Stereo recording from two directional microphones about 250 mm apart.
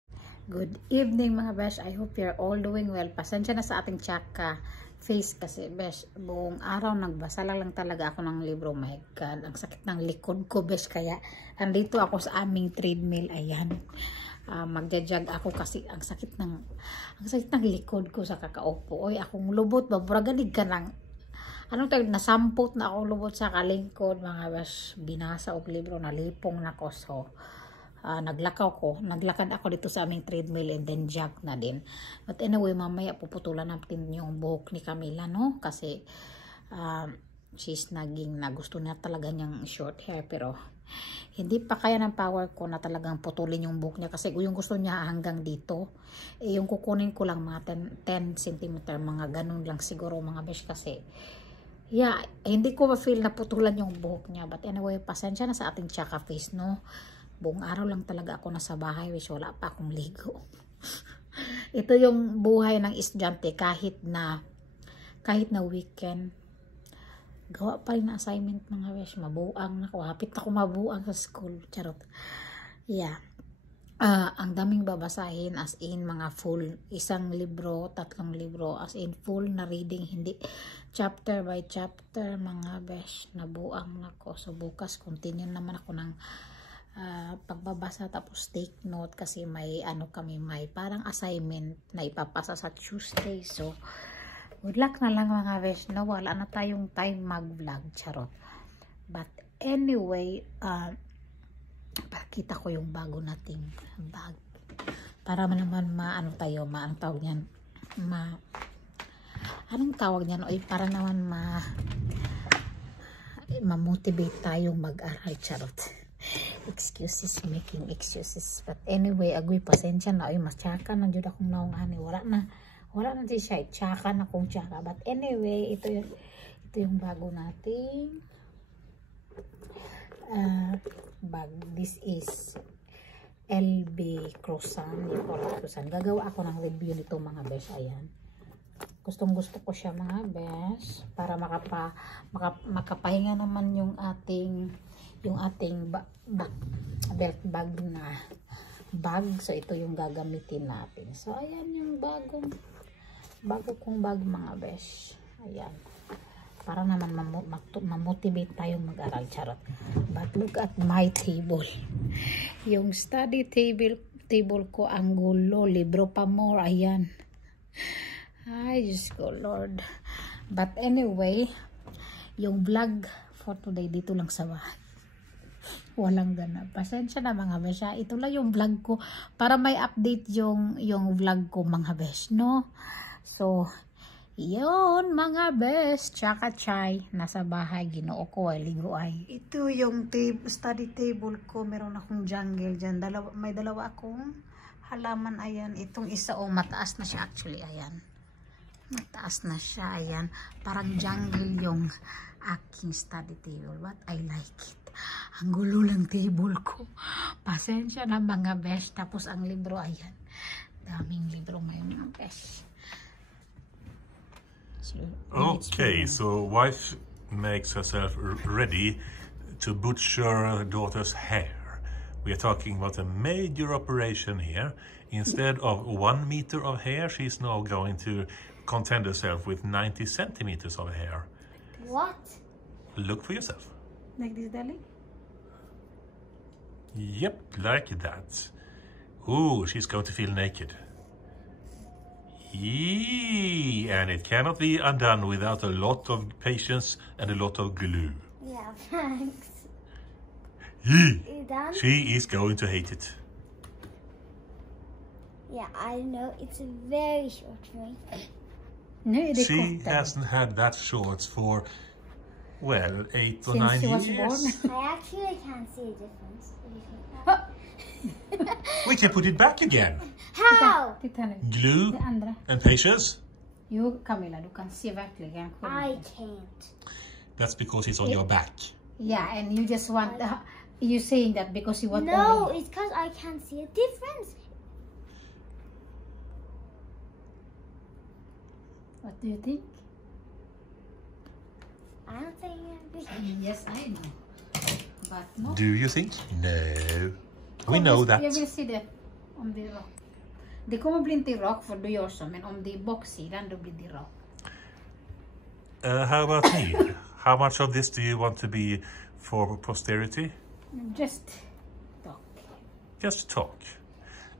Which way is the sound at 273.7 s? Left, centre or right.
Centre.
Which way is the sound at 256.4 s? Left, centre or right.
Centre.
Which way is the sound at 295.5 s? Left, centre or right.
Centre.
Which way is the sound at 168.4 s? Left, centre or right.
Left.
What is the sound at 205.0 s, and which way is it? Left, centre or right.
Speech, centre.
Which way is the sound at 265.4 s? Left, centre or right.
Centre.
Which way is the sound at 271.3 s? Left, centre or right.
Right.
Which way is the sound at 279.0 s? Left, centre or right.
Centre.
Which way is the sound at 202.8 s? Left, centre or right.
Right.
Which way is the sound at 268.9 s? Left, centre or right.
Centre.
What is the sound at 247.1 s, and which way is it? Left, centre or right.
A woman's voice, centre.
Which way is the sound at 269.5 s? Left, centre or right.
Right.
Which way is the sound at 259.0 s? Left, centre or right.
Centre.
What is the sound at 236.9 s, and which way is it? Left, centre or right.
Speech, centre.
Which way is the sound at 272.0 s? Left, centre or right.
Centre.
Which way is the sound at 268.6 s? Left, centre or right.
Centre.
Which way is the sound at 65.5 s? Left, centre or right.
Centre.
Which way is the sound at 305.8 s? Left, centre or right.
Centre.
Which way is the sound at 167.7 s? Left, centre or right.
Left.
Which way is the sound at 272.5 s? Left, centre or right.
Right.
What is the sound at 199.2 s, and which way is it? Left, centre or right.
Speech, centre.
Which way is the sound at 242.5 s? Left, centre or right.
Centre.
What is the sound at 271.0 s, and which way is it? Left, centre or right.
A woman's voice, centre.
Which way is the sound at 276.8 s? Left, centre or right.
Right.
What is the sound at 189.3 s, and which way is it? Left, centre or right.
A woman's voice, centre.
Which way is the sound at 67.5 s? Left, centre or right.
Centre.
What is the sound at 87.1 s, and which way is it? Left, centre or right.
A woman's voice, centre.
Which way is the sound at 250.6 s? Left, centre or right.
Centre.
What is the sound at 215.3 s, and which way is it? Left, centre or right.
Speech, centre.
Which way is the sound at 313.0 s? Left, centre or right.
Centre.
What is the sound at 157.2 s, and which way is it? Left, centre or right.
Speech, centre.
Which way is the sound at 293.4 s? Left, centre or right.
Left.